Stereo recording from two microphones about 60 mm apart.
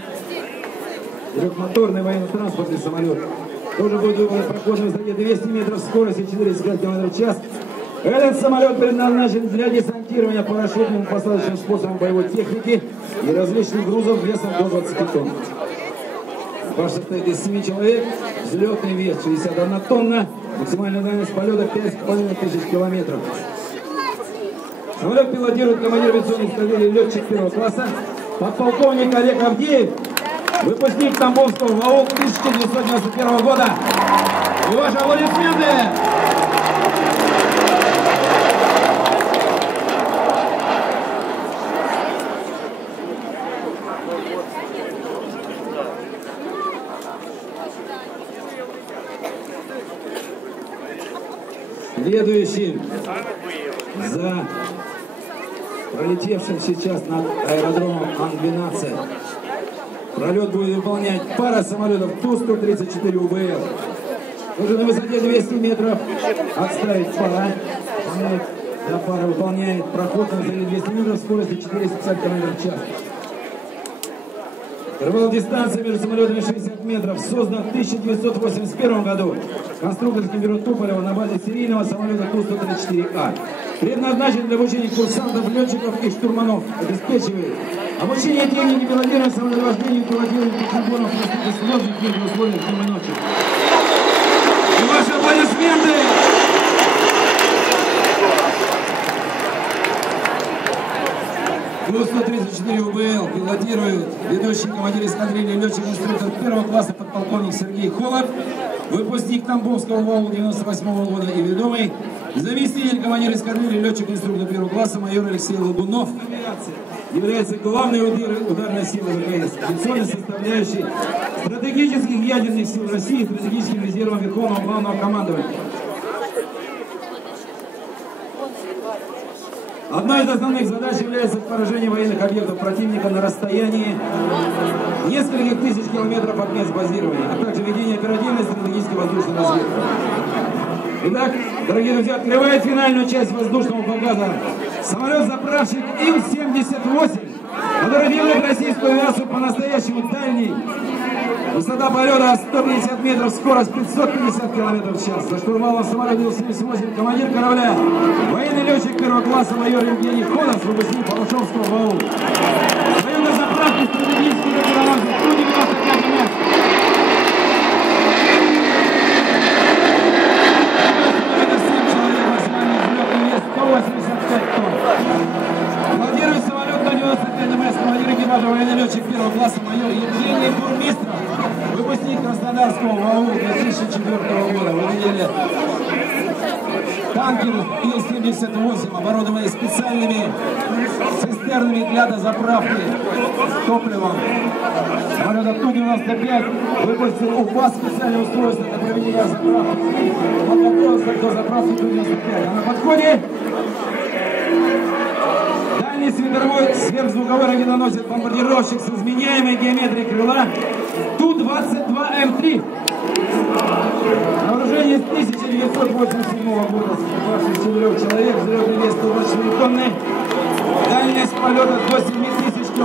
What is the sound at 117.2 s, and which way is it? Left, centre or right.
A man's voice, left.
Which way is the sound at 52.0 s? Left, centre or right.
Left.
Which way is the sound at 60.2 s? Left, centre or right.
Left.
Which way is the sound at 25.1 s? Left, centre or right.
Left.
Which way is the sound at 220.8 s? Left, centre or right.
Left.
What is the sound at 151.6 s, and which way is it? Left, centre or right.
A man's voice, left.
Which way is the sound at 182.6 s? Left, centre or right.
Right.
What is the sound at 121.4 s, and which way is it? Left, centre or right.
A man's voice, left.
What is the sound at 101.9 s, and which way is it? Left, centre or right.
A man's voice, right.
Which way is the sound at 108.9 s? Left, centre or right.
Right.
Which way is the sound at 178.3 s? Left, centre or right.
Right.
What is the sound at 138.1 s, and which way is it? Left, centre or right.
A man's voice, left.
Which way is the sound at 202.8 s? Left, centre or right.
Left.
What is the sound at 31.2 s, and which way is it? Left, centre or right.
A man's voice, left.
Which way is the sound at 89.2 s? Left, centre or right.
Left.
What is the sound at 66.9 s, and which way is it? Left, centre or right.
A man's voice, left.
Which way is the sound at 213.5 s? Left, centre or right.
Left.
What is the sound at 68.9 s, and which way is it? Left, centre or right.
A man's voice, left.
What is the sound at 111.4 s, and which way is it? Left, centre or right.
A man's voice, right.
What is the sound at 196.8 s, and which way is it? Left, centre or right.
A man's voice, left.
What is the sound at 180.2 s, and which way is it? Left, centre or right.
A man's voice, right.